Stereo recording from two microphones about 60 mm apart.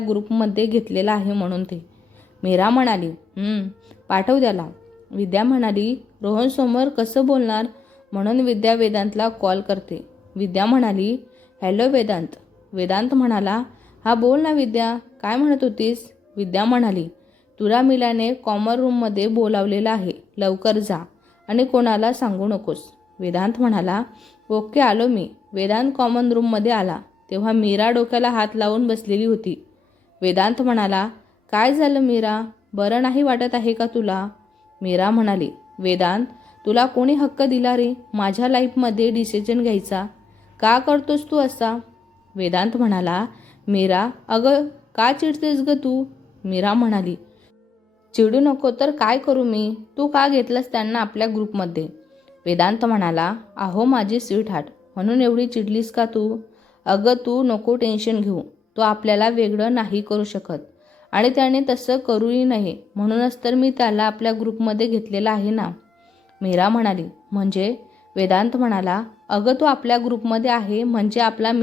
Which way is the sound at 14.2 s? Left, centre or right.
Centre.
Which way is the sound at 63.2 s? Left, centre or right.
Centre.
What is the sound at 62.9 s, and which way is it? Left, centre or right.
Speech, centre.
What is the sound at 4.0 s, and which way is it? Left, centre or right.
A woman's voice, left.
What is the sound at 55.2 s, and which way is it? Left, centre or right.
A woman's voice, centre.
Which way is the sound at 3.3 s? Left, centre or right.
Centre.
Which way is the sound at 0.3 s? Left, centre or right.
Left.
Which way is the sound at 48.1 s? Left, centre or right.
Centre.